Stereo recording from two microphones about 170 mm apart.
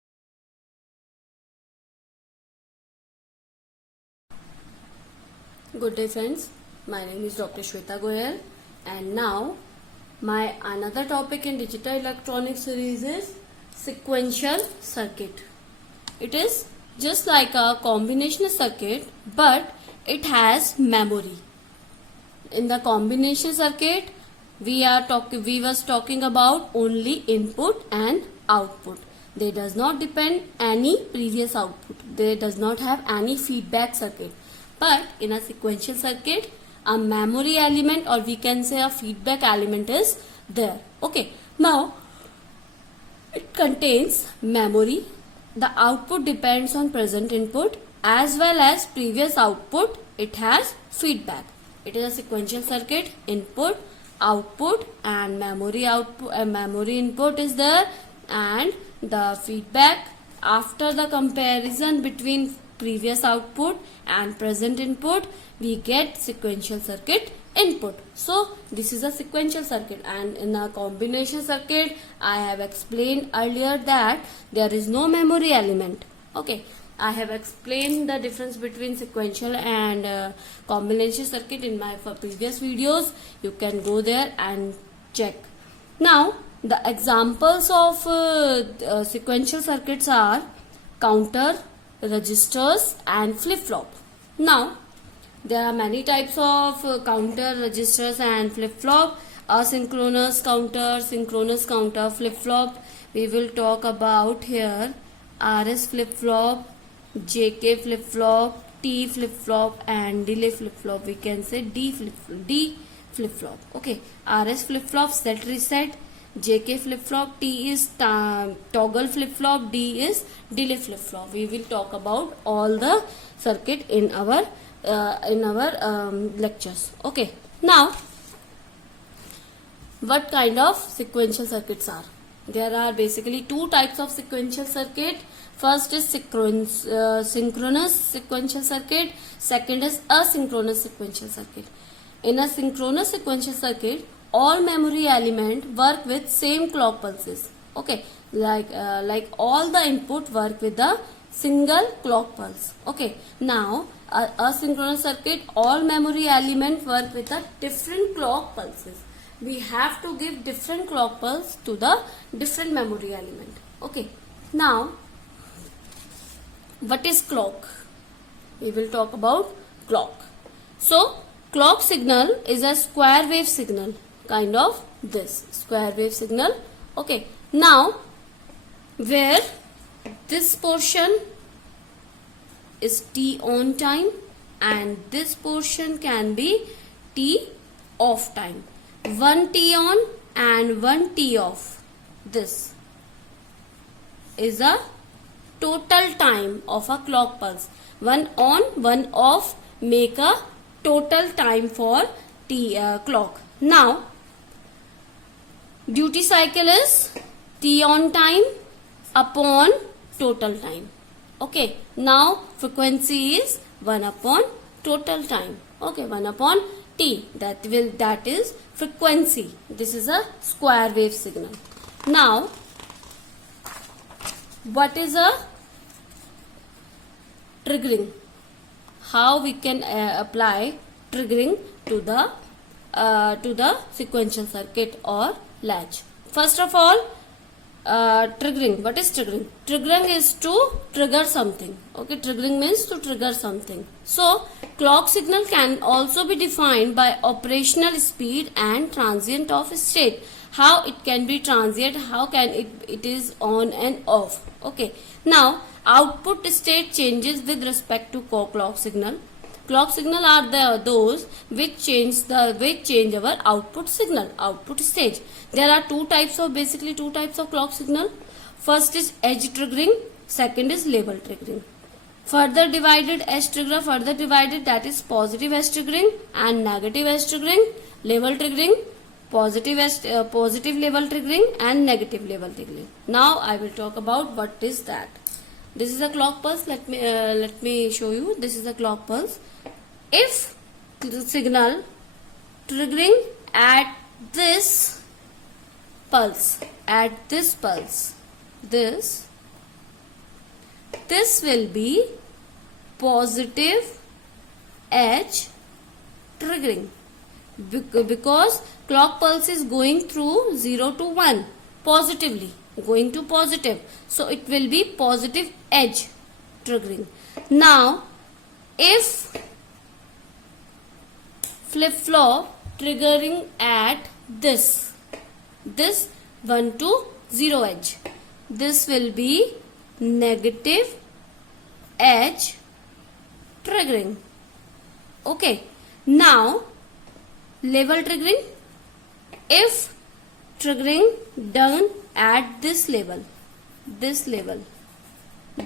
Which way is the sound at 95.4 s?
30° left (ahead or behind).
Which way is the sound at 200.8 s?
50° left (ahead or behind).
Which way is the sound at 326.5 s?
45° left (ahead or behind).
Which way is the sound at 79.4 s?
35° left (ahead or behind).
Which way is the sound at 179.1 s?
40° left (ahead or behind).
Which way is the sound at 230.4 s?
30° left (ahead or behind).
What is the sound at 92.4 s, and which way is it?
A woman's voice, 25° left (ahead or behind).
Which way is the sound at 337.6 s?
50° left (ahead or behind).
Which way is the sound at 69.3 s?
30° left (ahead or behind).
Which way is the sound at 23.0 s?
25° left (ahead or behind).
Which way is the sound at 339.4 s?
50° left (ahead or behind).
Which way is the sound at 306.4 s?
55° left (ahead or behind).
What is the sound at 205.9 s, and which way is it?
A woman's voice, 40° left (ahead or behind).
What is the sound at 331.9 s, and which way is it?
A woman's voice, 50° left (ahead or behind).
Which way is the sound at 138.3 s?
25° left (ahead or behind).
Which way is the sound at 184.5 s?
50° left (ahead or behind).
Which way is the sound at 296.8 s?
50° left (ahead or behind).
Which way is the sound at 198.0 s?
45° left (ahead or behind).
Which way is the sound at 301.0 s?
60° left (ahead or behind).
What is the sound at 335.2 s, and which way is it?
A woman's voice, 50° left (ahead or behind).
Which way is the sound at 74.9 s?
40° left (ahead or behind).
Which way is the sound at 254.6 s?
40° left (ahead or behind).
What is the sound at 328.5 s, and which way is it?
A woman's voice, 55° left (ahead or behind).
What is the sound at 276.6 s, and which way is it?
A woman's voice, 35° left (ahead or behind).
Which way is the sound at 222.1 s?
35° left (ahead or behind).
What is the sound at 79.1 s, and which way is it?
A woman's voice, 20° left (ahead or behind).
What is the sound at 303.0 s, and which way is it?
A woman's voice, 55° left (ahead or behind).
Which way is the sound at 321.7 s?
45° left (ahead or behind).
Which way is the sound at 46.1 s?
30° left (ahead or behind).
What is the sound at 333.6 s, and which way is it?
A woman's voice, 50° left (ahead or behind).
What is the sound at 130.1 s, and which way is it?
A woman's voice, 25° left (ahead or behind).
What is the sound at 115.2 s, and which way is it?
A woman's voice, 45° left (ahead or behind).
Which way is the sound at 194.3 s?
50° left (ahead or behind).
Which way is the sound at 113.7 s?
50° left (ahead or behind).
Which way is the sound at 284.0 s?
25° left (ahead or behind).